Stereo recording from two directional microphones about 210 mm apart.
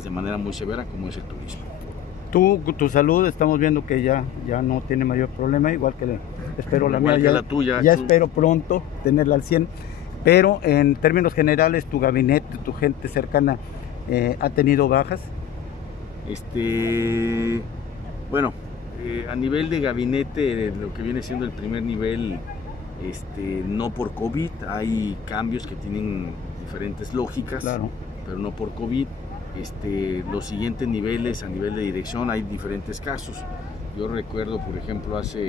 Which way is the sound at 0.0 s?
Centre (ahead or behind).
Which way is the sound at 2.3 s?
45° left (ahead or behind).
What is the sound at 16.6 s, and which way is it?
Mantra, 10° right (ahead or behind).